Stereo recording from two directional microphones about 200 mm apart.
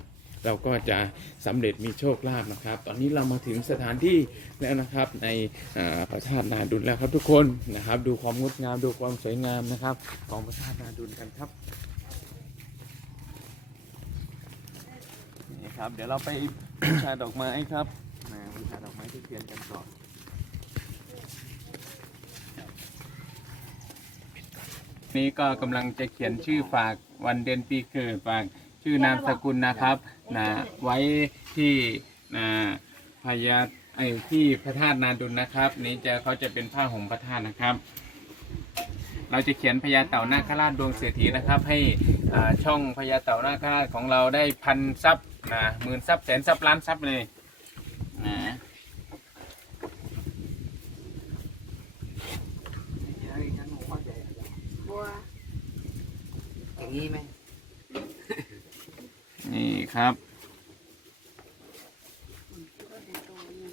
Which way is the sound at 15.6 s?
10° right (ahead or behind).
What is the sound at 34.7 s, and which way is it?
A man's voice, 35° left (ahead or behind).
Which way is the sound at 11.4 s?
10° left (ahead or behind).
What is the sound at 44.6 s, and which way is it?
Speech, 5° left (ahead or behind).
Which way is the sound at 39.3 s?
15° left (ahead or behind).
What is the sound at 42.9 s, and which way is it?
Speech, 15° left (ahead or behind).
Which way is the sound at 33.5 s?
20° left (ahead or behind).